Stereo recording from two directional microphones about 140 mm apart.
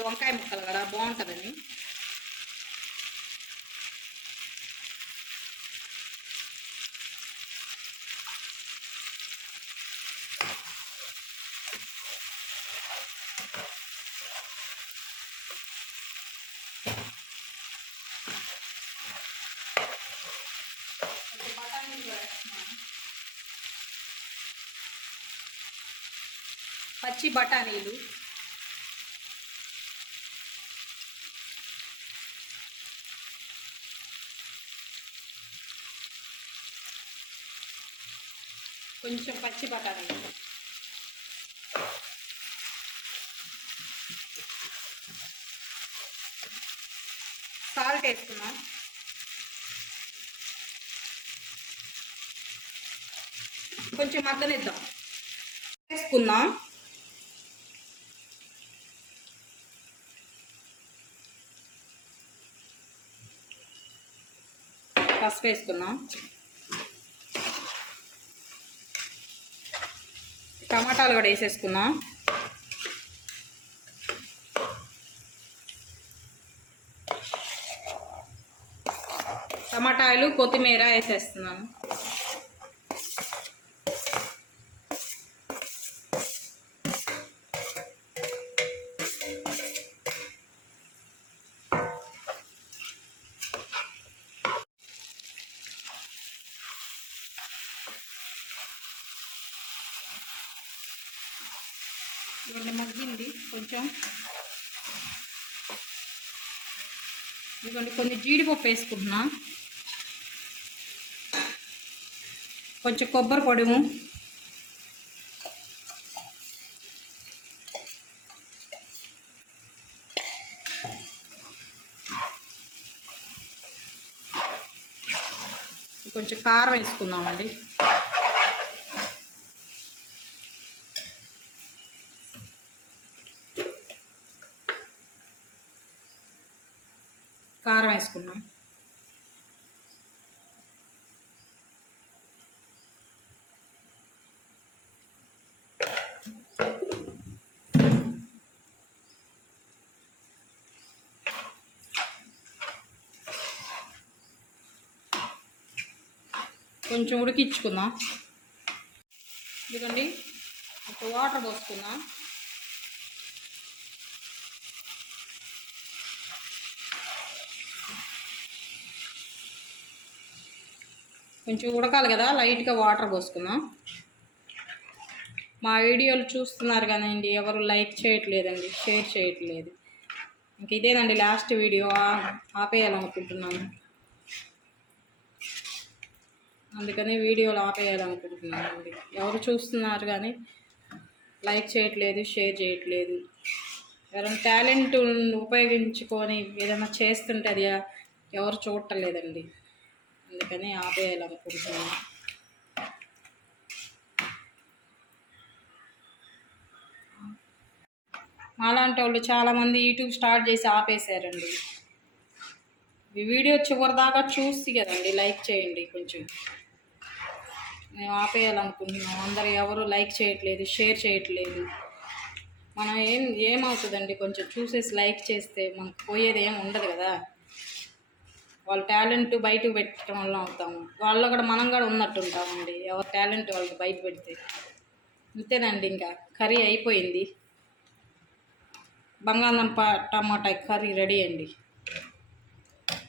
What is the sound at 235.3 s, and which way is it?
Speech, 30° left (ahead or behind).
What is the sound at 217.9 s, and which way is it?
Speech, 40° left (ahead or behind).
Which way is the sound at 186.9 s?
45° left (ahead or behind).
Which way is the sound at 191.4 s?
35° left (ahead or behind).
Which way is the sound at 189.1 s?
35° left (ahead or behind).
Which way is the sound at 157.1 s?
45° left (ahead or behind).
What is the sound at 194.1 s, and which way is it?
Speech, 35° left (ahead or behind).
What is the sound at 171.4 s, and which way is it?
A woman's voice, 40° left (ahead or behind).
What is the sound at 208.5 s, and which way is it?
A woman's voice, 40° left (ahead or behind).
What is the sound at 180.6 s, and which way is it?
Speech, 45° left (ahead or behind).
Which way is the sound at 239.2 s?
40° left (ahead or behind).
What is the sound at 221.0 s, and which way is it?
Speech, 40° left (ahead or behind).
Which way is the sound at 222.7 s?
30° left (ahead or behind).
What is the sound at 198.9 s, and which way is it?
Speech, 35° left (ahead or behind).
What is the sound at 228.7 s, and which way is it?
Speech, 35° left (ahead or behind).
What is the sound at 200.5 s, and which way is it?
Speech, 35° left (ahead or behind).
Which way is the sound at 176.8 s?
40° left (ahead or behind).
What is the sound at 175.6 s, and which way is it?
A woman's voice, 30° left (ahead or behind).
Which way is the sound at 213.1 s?
45° left (ahead or behind).